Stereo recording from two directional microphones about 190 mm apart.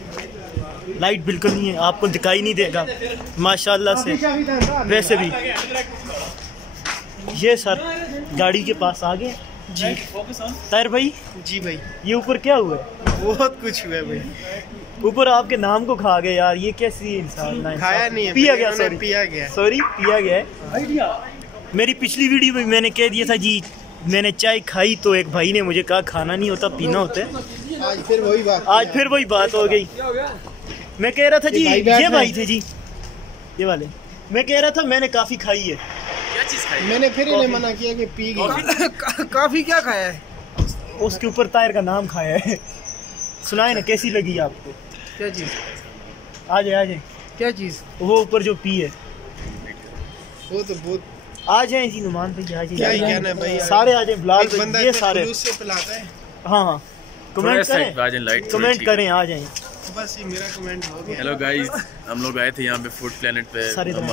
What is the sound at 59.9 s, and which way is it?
Speech, 35° right (ahead or behind).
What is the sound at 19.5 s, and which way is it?
Speech, 5° left (ahead or behind).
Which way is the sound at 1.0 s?
Centre (ahead or behind).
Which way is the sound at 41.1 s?
10° left (ahead or behind).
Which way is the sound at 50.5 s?
50° right (ahead or behind).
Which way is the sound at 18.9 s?
20° right (ahead or behind).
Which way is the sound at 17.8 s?
20° right (ahead or behind).